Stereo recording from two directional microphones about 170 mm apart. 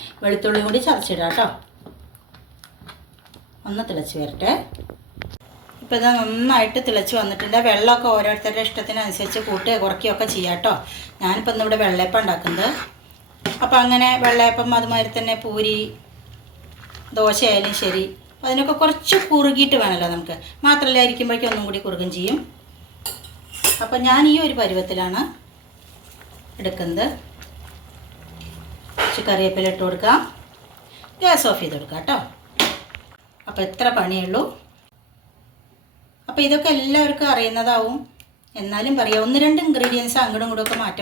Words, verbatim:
വെളുത്തുള്ളിയും കൂടി ചതച്ചിടാം കേട്ടോ. ഒന്ന് തിളച്ച് വരട്ടെ. ഇപ്പോൾ ഇത് നന്നായിട്ട് തിളച്ച് വന്നിട്ടുണ്ട്. വെള്ളമൊക്കെ ഓരോരുത്തരുടെ ഇഷ്ടത്തിനനുസരിച്ച് കൂട്ടുക കുറയ്ക്കുകയൊക്കെ ചെയ്യാം കേട്ടോ. ഞാനിപ്പോൾ ഇന്നിവിടെ വെള്ളയപ്പം ഉണ്ടാക്കുന്നത്. അപ്പോൾ അങ്ങനെ വെള്ളയപ്പം അതുമാതിരി തന്നെ പൂരി ദോശയായാലും ശരി അതിനൊക്കെ കുറച്ച് കുറുകിയിട്ട് വേണമല്ലോ നമുക്ക്. മാത്രമല്ല ഇരിക്കുമ്പോഴേക്കും ഒന്നും കൂടി കുറുകും ചെയ്യും. അപ്പോൾ ഞാൻ ഈ ഒരു പരുവത്തിലാണ് എടുക്കുന്നത്. കുറച്ച് കറിവേപ്പില ഇട്ട് കൊടുക്കാം. ഗ്യാസ് ഓഫ് ചെയ്ത് കൊടുക്കാം കേട്ടോ. അപ്പോൾ എത്ര പണിയുള്ളൂ. അപ്പോൾ ഇതൊക്കെ എല്ലാവർക്കും അറിയുന്നതാവും. എന്നാലും പറയാം, ഒന്ന് രണ്ട് ഇൻഗ്രീഡിയൻസ് അങ്ങോട്ടും ഇങ്ങോട്ടും ഒക്കെ മാറ്റം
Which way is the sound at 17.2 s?
75° left (ahead or behind).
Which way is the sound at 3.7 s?
90° left.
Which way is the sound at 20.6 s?
70° left (ahead or behind).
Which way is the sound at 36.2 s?
70° left (ahead or behind).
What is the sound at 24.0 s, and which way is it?
Speech, 80° left.